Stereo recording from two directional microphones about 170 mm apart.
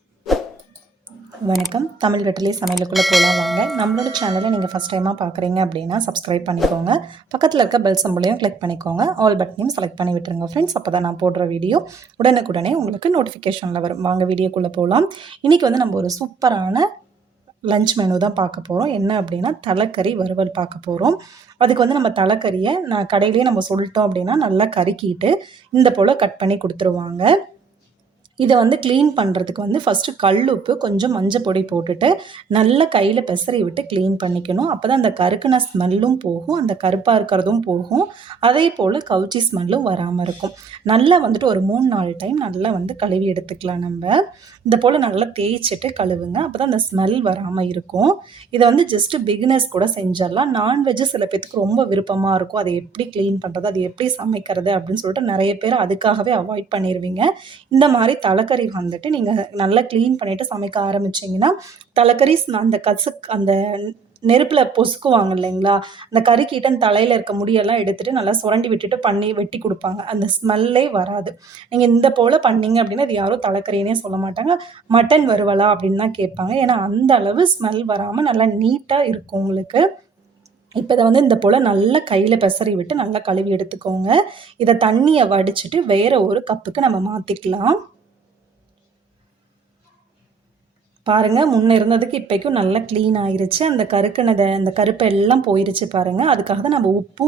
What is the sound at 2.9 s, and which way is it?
Bell, centre (ahead or behind).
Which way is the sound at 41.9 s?
30° right (ahead or behind).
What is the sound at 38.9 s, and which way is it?
Speech, 25° right (ahead or behind).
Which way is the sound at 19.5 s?
30° right (ahead or behind).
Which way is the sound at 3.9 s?
25° right (ahead or behind).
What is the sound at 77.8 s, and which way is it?
A woman's voice, 25° right (ahead or behind).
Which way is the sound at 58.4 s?
30° right (ahead or behind).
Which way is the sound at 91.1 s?
30° right (ahead or behind).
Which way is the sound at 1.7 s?
30° right (ahead or behind).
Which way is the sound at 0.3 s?
Centre (ahead or behind).